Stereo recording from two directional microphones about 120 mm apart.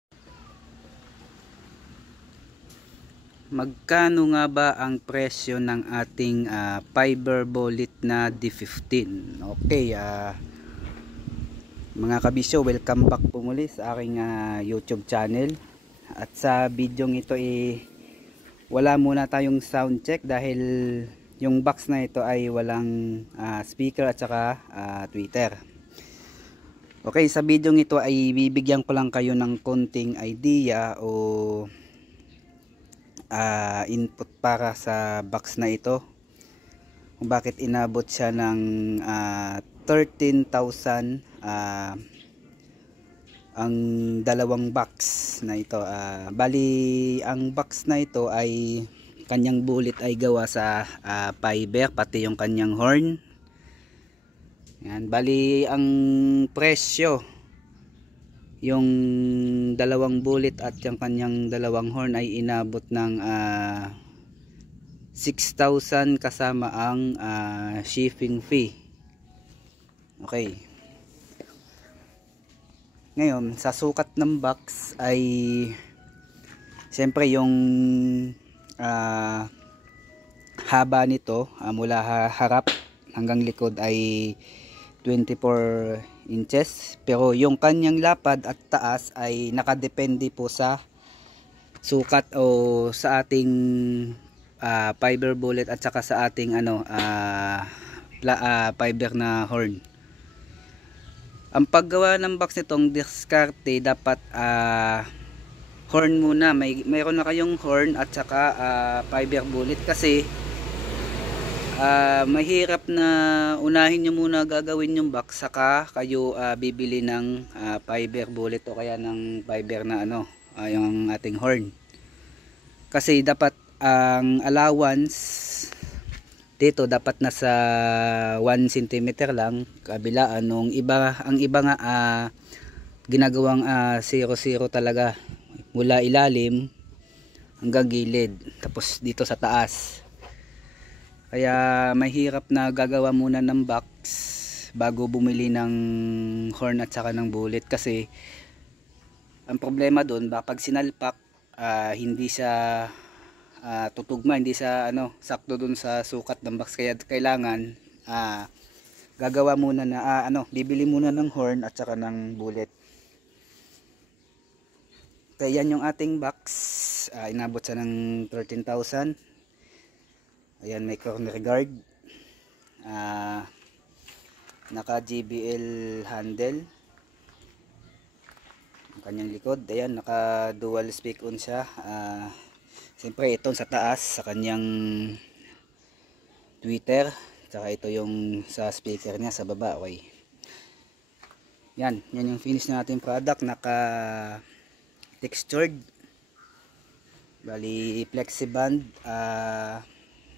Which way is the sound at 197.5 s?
15° right (ahead or behind).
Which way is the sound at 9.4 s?
25° right (ahead or behind).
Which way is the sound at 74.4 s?
25° right (ahead or behind).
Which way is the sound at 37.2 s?
25° right (ahead or behind).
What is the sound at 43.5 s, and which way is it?
Speech, 30° right (ahead or behind).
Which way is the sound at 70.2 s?
45° right (ahead or behind).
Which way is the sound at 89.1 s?
35° right (ahead or behind).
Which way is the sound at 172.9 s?
40° right (ahead or behind).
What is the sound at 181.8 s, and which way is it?
Speech, 50° right (ahead or behind).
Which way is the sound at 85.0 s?
40° right (ahead or behind).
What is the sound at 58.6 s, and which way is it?
Speech, 25° right (ahead or behind).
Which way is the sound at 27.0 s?
35° right (ahead or behind).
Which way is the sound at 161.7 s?
55° left (ahead or behind).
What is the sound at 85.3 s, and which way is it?
Speech, 25° right (ahead or behind).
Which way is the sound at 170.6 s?
20° right (ahead or behind).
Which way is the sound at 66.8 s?
30° right (ahead or behind).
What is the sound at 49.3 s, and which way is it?
Speech, 85° right.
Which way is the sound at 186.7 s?
20° right (ahead or behind).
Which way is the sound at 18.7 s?
Centre (ahead or behind).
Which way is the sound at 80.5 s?
50° right (ahead or behind).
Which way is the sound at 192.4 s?
45° right (ahead or behind).